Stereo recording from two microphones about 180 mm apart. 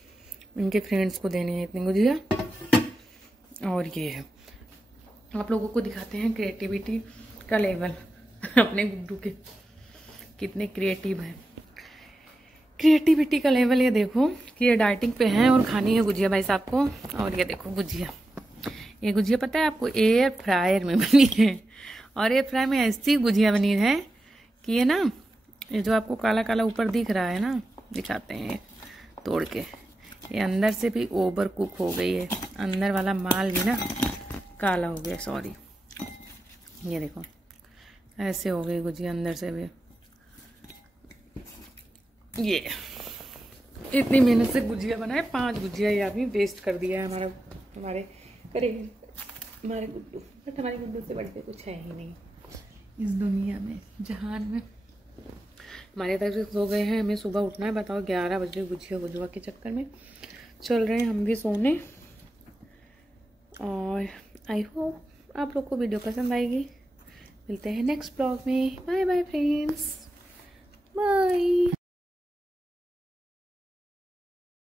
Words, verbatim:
इनके फ्रेंड्स को देनी है इतनी गुजिया। और ये है, आप लोगों को दिखाते हैं क्रिएटिविटी का लेवल अपने गुड्डू के, कितने क्रिएटिव है। क्रिएटिविटी का लेवल ये देखो कि ये डाइटिंग पे है और खानी है गुजिया भाई साहब को। और ये देखो गुजिया, ये गुजिया पता है आपको एयर फ्रायर में बनी है। और एयर फ्रायर में ऐसी गुजिया बनी है कि ये ना, ये जो आपको काला काला ऊपर दिख रहा है ना, दिखाते हैं तोड़ के, ये अंदर से भी ओवर कुक हो गई है, अंदर वाला माल भी ना काला हो गया, सॉरी। ये देखो ऐसे हो गई गुजिया अंदर से भी। ये इतनी मेहनत से गुजिया बनाए, पांच गुजिया ये अभी वेस्ट कर दिया है हमारा, हमारे करे हमारे गुड्डू। बट हमारे गुड्डू से बढ़ते कुछ है ही नहीं इस दुनिया में, जहान में। हमारे तरफ से सो गए हैं, हमें सुबह उठना है। बताओ ग्यारह बजे गुजिया गुजुआ के चक्कर में चल रहे हैं हम भी सोने। और आई होप आप लोग को वीडियो पसंद आएगी। मिलते हैं नेक्स्ट ब्लॉग में। Bye bye friends, bye.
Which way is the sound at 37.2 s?
10° right (ahead or behind).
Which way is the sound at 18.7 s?
Centre (ahead or behind).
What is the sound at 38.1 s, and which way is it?
Speech, centre (ahead or behind).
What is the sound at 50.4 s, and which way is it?
A woman's voice, 35° right (ahead or behind).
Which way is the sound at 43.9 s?
5° left (ahead or behind).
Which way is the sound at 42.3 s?
Centre (ahead or behind).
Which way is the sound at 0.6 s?
Centre (ahead or behind).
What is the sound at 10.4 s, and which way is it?
Speech, 5° left (ahead or behind).